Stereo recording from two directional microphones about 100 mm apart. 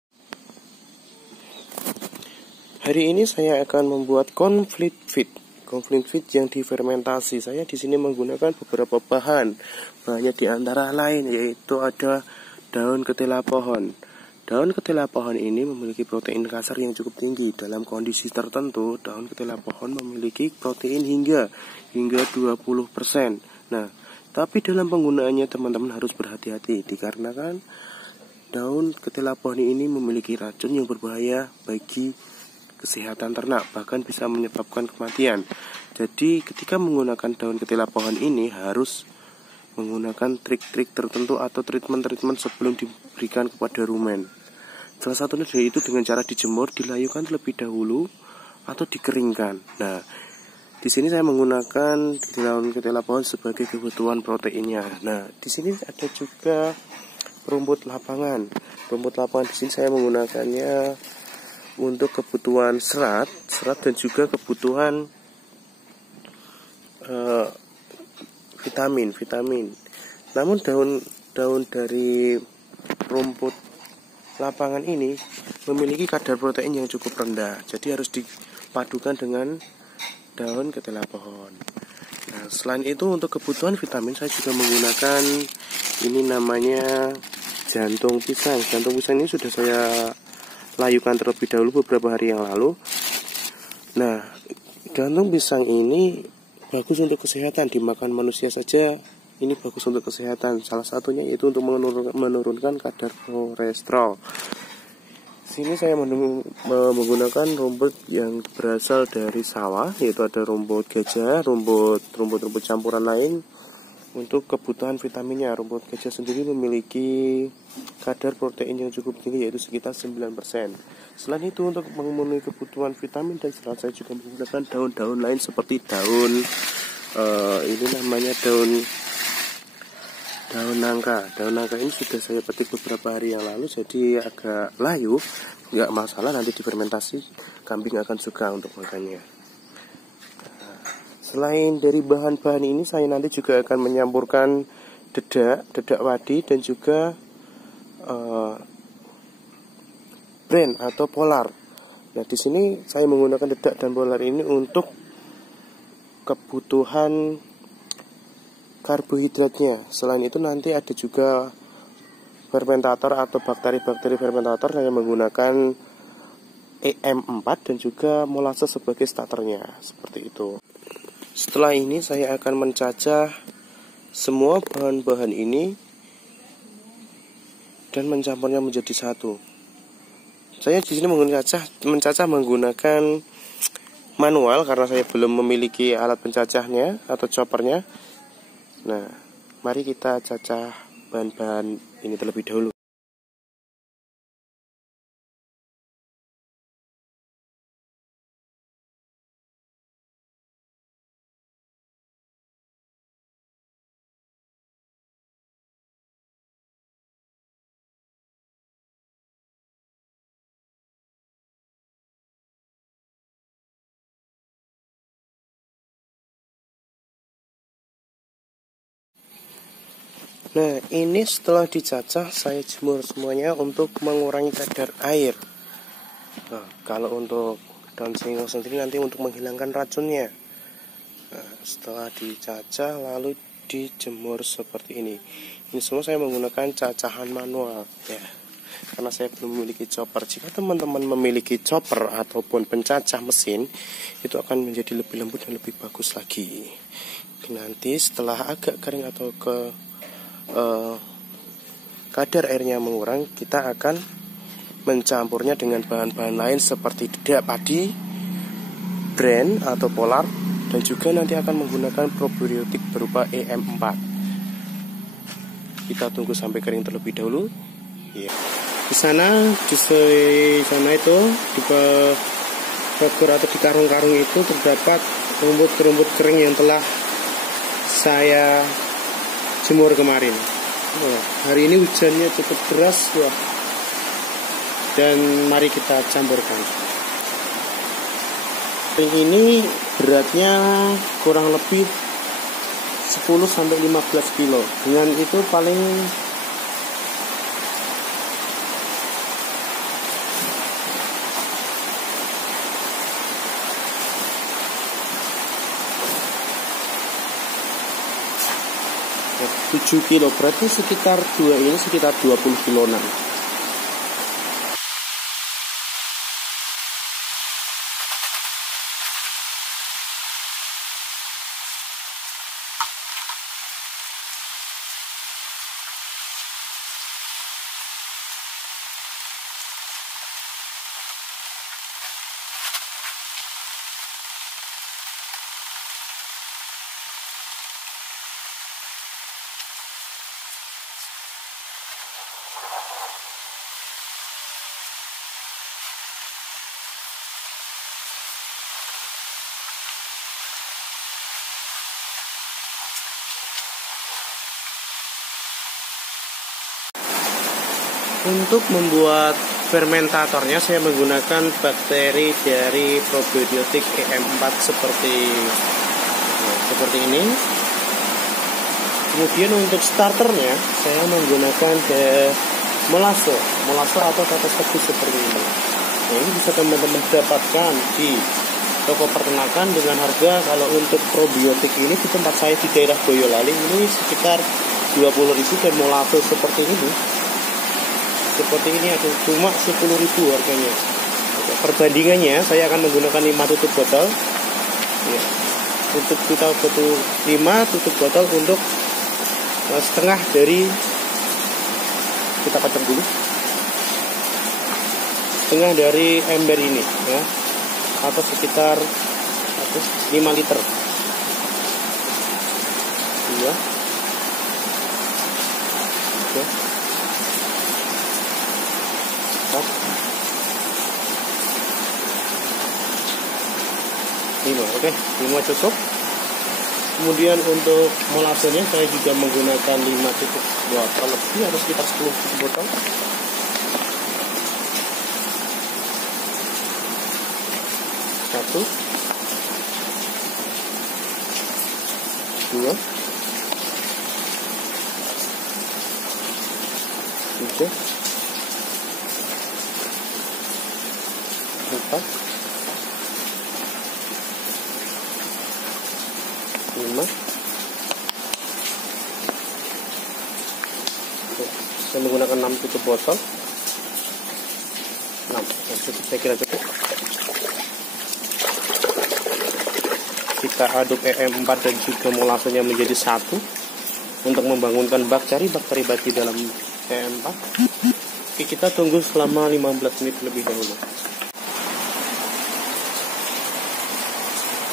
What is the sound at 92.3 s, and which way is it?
Speech, 15° left (ahead or behind).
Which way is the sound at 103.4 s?
40° left (ahead or behind).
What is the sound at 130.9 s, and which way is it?
Speech, 5° left (ahead or behind).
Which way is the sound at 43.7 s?
25° left (ahead or behind).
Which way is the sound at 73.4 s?
10° left (ahead or behind).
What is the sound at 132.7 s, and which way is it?
Speech, 65° left (ahead or behind).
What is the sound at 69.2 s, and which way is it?
Speech, 30° left (ahead or behind).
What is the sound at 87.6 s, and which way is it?
Crumpling, 25° left (ahead or behind).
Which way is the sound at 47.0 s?
5° left (ahead or behind).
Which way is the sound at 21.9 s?
15° left (ahead or behind).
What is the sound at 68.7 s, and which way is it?
Speech, 30° left (ahead or behind).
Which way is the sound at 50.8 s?
30° left (ahead or behind).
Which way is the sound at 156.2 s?
10° left (ahead or behind).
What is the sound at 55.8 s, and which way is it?
Speech, 15° left (ahead or behind).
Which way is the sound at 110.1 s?
35° left (ahead or behind).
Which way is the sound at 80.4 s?
5° right (ahead or behind).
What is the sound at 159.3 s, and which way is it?
Speech, 45° left (ahead or behind).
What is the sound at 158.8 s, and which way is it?
A man's voice, 30° left (ahead or behind).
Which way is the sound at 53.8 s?
15° left (ahead or behind).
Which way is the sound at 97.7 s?
90° left.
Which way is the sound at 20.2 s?
20° left (ahead or behind).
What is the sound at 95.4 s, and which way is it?
Speech, 50° left (ahead or behind).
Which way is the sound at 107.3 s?
45° left (ahead or behind).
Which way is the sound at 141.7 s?
40° left (ahead or behind).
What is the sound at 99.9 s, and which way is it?
Speech, 45° left (ahead or behind).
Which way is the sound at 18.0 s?
25° left (ahead or behind).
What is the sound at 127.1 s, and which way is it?
Speech, 10° left (ahead or behind).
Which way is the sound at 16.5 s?
20° left (ahead or behind).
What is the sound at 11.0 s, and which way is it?
Speech, 30° left (ahead or behind).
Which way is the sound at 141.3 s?
25° left (ahead or behind).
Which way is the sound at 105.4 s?
30° left (ahead or behind).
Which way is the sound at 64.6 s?
5° left (ahead or behind).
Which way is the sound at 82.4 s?
5° left (ahead or behind).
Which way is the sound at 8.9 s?
45° left (ahead or behind).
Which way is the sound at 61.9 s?
30° left (ahead or behind).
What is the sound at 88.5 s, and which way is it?
Speech, 5° left (ahead or behind).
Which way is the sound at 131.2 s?
20° left (ahead or behind).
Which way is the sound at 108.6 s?
20° left (ahead or behind).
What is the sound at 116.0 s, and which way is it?
Speech, 15° left (ahead or behind).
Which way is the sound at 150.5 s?
25° left (ahead or behind).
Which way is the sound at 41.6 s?
5° left (ahead or behind).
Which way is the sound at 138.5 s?
20° left (ahead or behind).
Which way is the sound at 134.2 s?
30° left (ahead or behind).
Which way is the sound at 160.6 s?
70° left (ahead or behind).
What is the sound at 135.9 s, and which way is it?
Speech, 50° left (ahead or behind).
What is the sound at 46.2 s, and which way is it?
Speech, 15° left (ahead or behind).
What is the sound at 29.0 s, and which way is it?
Speech, 25° left (ahead or behind).